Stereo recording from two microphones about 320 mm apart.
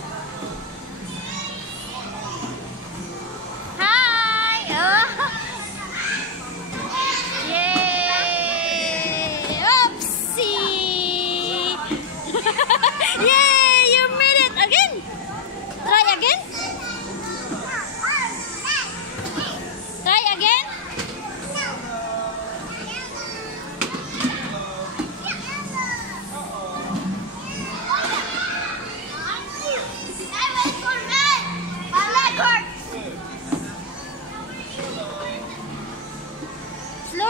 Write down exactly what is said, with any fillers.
Hai. Oh. Yay. Oopsie. Yay, you made it again. Try again. Try again.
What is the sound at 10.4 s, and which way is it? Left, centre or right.
Child singing, centre.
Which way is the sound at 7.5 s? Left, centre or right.
Centre.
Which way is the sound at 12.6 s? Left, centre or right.
Left.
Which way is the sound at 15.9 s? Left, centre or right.
Left.